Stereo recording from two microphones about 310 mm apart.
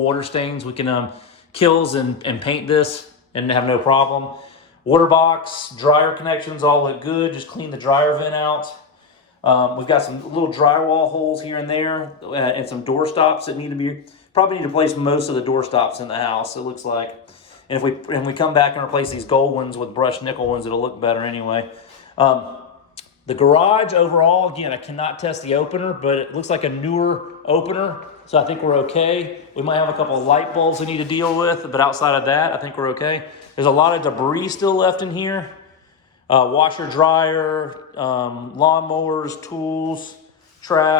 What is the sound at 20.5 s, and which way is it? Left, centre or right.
Speech, centre.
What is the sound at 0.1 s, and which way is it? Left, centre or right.
Speech, centre.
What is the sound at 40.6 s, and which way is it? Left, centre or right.
Speech, centre.